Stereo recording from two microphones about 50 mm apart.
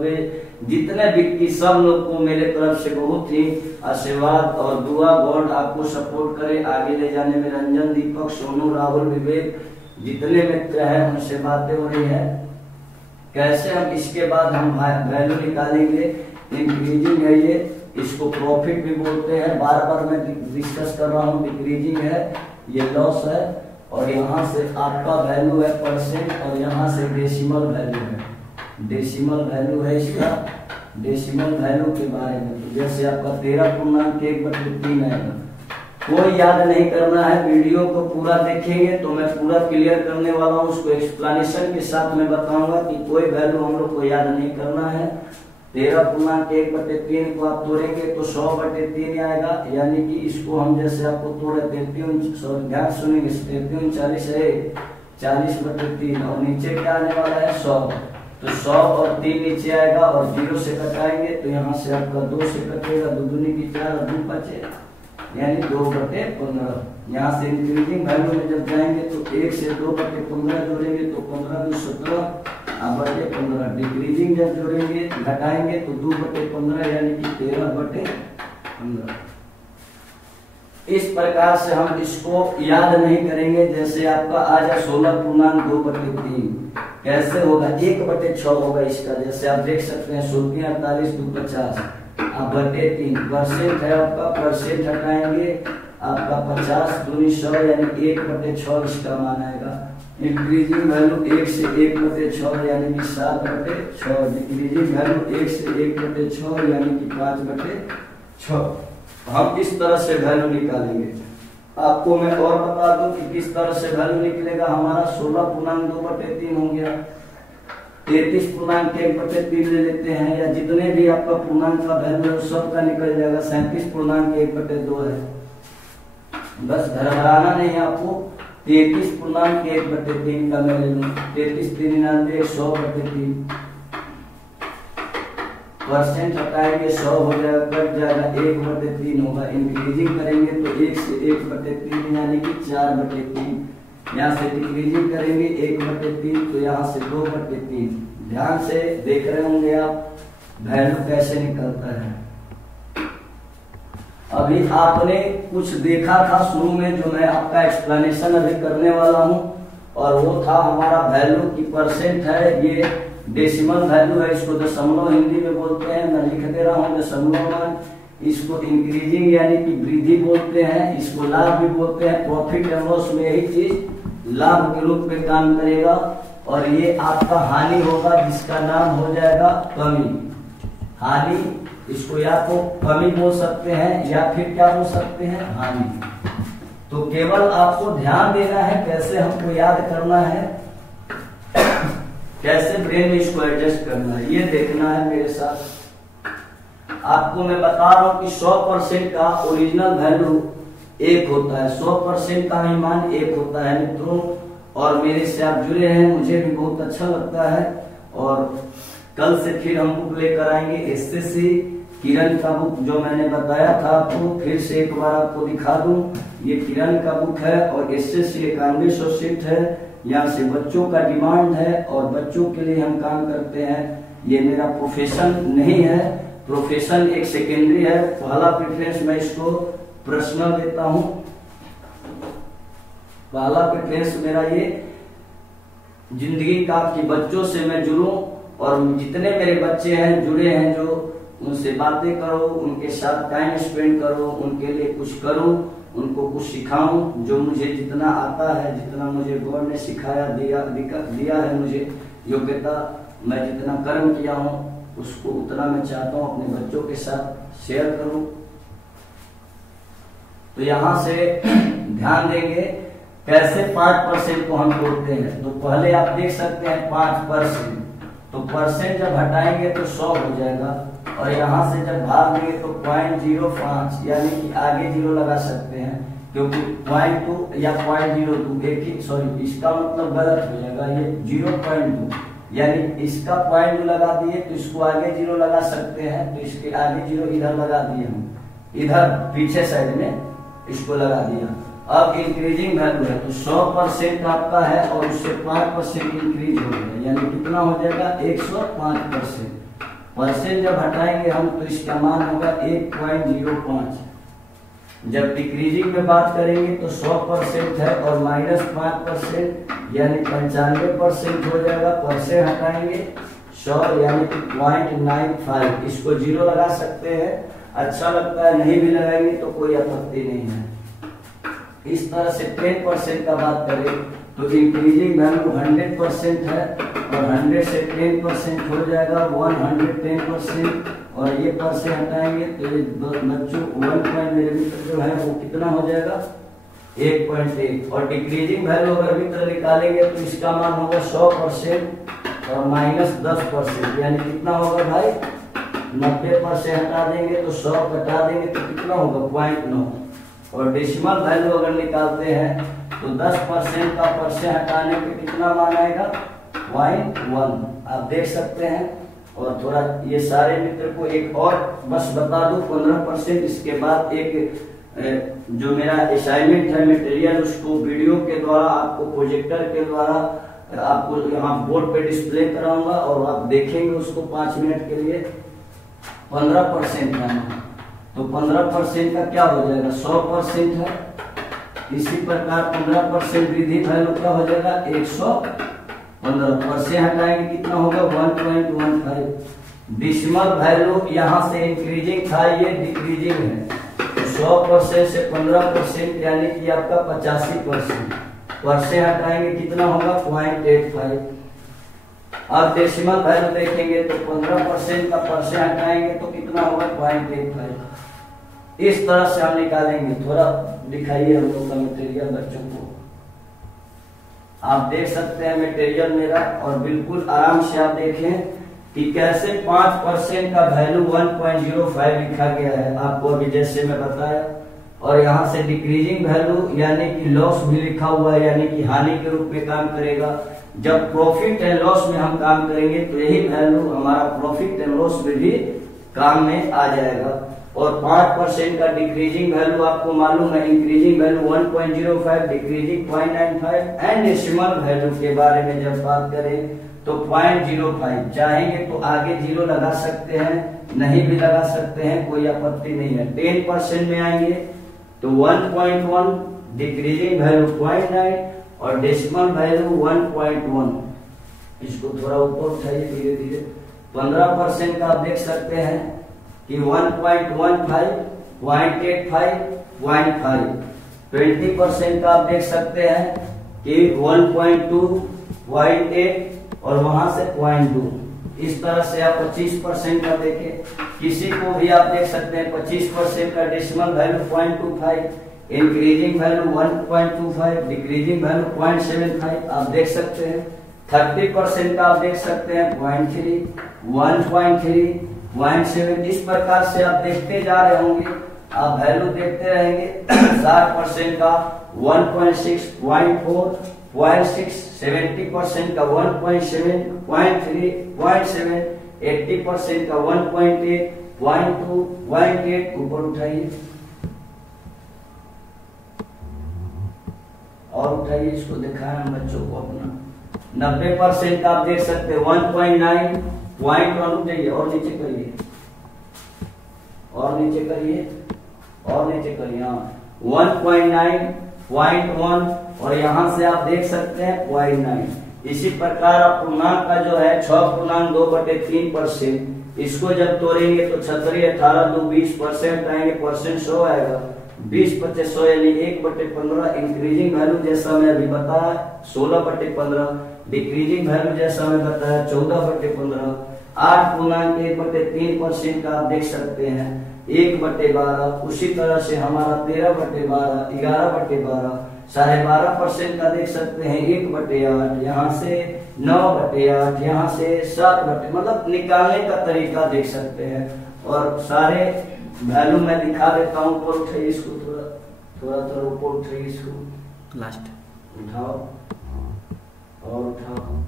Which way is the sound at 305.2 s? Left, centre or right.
Centre.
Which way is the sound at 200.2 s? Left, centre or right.
Centre.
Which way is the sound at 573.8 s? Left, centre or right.
Left.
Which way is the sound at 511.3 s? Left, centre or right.
Centre.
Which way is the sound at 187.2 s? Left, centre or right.
Left.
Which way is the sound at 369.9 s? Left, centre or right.
Left.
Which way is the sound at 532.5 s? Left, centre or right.
Left.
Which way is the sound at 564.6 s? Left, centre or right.
Centre.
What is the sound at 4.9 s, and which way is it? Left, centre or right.
Speech, centre.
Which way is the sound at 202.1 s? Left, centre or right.
Left.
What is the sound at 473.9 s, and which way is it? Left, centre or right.
Speech, centre.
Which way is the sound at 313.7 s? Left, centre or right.
Centre.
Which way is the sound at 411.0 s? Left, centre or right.
Left.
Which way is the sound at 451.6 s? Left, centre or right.
Left.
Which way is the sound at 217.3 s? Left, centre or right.
Left.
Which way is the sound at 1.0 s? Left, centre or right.
Left.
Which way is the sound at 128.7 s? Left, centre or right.
Left.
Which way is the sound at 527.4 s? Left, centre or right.
Centre.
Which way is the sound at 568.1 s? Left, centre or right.
Centre.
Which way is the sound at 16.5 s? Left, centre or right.
Left.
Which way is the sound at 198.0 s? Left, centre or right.
Left.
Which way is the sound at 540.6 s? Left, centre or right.
Left.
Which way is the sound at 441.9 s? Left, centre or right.
Centre.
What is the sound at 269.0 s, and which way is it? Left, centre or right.
Speech, centre.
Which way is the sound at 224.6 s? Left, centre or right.
Left.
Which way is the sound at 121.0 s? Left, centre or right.
Centre.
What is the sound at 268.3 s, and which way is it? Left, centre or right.
Speech, centre.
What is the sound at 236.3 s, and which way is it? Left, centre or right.
A man's voice, centre.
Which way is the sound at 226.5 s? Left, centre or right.
Left.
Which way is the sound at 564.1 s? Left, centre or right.
Left.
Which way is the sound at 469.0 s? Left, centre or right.
Left.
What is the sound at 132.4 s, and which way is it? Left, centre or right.
Speech, centre.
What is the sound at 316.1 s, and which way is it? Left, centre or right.
A man's voice, centre.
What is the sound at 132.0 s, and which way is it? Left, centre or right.
Speech, centre.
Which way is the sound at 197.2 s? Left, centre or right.
Centre.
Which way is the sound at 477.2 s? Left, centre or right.
Left.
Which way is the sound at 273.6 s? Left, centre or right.
Centre.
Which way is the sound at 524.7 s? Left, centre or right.
Left.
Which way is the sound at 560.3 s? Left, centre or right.
Left.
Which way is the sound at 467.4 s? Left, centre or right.
Centre.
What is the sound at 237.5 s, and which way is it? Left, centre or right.
Speech, left.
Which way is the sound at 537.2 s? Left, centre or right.
Left.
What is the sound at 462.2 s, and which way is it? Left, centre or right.
Speech, left.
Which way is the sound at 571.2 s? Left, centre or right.
Left.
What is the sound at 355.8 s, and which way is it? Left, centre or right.
Speech, centre.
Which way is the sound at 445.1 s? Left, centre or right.
Left.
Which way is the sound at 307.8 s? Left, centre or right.
Left.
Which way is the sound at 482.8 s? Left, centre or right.
Left.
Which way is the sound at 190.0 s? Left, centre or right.
Centre.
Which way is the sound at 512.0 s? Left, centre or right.
Left.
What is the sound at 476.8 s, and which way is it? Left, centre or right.
Speech, centre.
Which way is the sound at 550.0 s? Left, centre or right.
Centre.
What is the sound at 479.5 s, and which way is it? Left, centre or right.
Speech, centre.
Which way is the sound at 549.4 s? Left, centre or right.
Centre.